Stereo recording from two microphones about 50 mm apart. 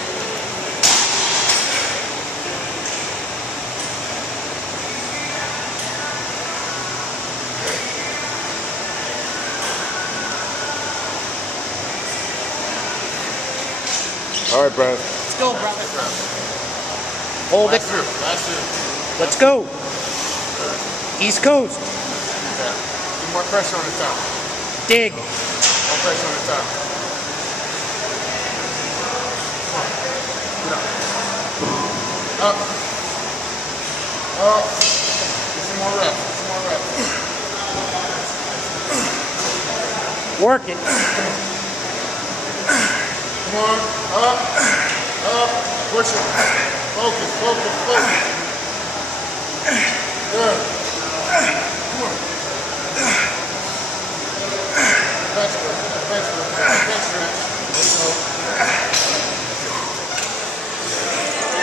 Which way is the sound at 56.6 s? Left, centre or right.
Centre.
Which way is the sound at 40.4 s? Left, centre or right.
Centre.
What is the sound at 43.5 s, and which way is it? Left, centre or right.
Speech, centre.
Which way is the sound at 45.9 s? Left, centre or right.
Centre.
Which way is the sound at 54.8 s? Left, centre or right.
Centre.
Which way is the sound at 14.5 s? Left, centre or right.
Left.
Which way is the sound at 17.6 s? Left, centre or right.
Left.